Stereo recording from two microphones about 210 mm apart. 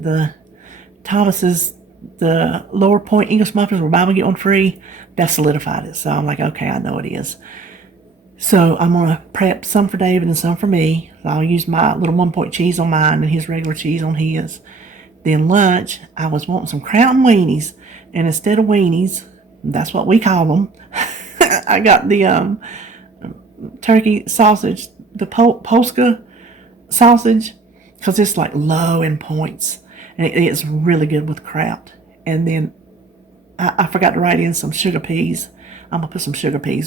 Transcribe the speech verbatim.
The Thomas's, the Lower Point English muffins where buy one get one free, that solidified it. So I'm like, okay, I know it is. So I'm going to prep some for David and some for me. I'll use my little one point cheese on mine and his regular cheese on his. Then lunch, I was wanting some Crown weenies. And instead of weenies, that's what we call them, I got the um, turkey sausage, the Pol- Polska sausage, because it's like low in points. And it, it's really good with kraut. And then I, I forgot to write in some sugar peas. I'm going to put some sugar peas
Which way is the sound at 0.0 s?
35° right (ahead or behind).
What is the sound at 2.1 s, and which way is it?
Speech, 35° right (ahead or behind).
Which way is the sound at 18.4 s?
35° right (ahead or behind).